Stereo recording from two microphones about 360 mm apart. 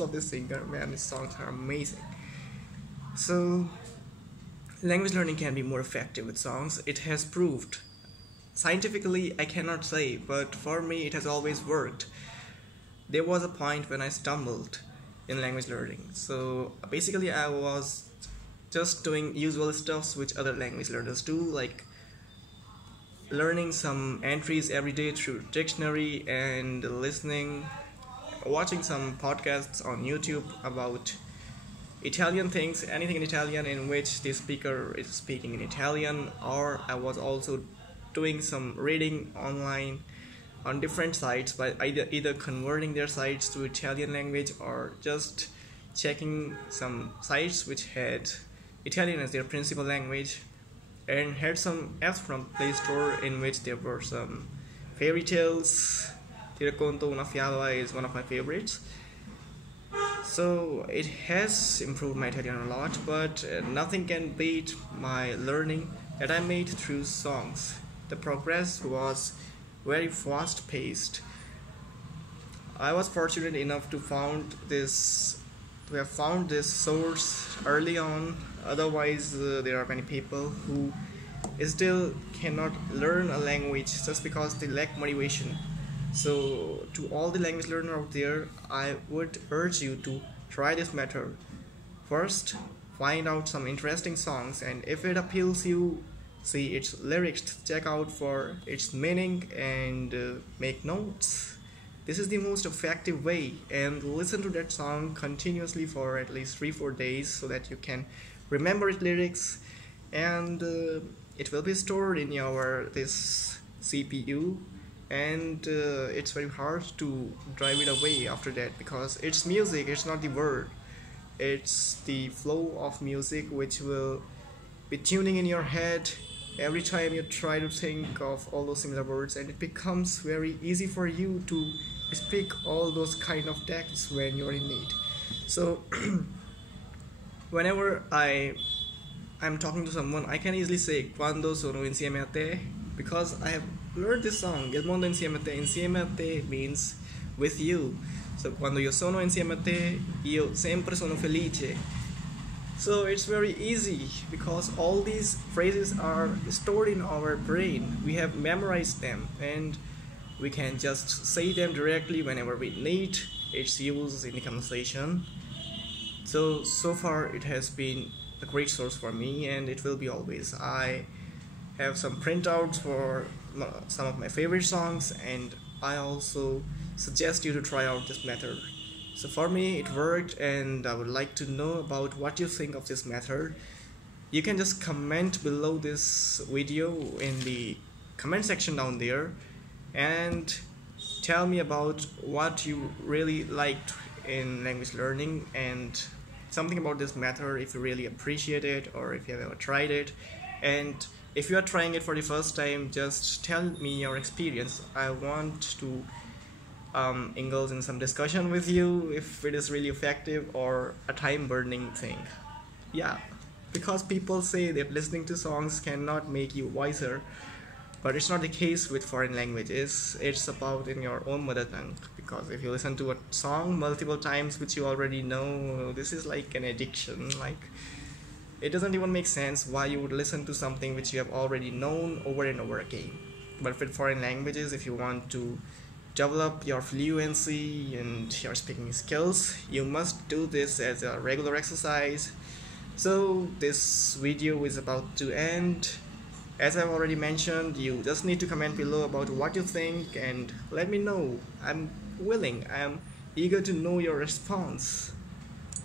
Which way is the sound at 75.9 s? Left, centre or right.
Centre.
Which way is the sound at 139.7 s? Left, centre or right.
Centre.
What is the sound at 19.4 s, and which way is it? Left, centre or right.
A man's voice, centre.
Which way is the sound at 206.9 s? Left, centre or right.
Centre.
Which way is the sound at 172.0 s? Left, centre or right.
Centre.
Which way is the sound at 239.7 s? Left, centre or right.
Centre.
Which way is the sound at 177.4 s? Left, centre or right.
Centre.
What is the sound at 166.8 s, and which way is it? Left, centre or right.
Speech, centre.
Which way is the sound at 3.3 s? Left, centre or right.
Centre.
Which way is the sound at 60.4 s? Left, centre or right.
Centre.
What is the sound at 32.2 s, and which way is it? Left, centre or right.
Speech, centre.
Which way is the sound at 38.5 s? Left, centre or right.
Centre.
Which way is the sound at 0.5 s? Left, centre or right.
Centre.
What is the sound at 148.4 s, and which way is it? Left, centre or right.
Speech, centre.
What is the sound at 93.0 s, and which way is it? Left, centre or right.
Speech, centre.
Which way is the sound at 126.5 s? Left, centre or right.
Centre.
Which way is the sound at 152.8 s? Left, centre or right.
Centre.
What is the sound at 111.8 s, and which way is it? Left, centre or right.
Speech, centre.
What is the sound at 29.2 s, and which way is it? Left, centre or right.
Speech, centre.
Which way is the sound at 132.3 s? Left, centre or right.
Centre.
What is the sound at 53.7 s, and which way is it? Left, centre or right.
Speech, centre.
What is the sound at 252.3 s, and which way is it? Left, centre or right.
Speech, centre.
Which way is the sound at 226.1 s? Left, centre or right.
Centre.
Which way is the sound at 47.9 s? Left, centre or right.
Centre.